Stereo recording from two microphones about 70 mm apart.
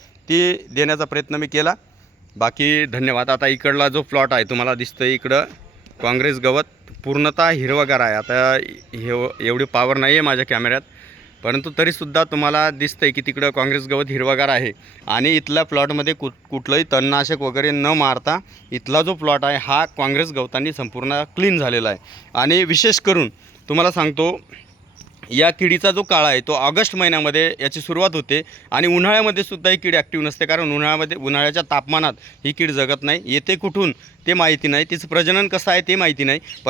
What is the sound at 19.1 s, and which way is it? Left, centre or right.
Speech, left.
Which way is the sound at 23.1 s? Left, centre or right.
Left.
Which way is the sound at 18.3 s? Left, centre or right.
Left.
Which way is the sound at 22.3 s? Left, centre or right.
Left.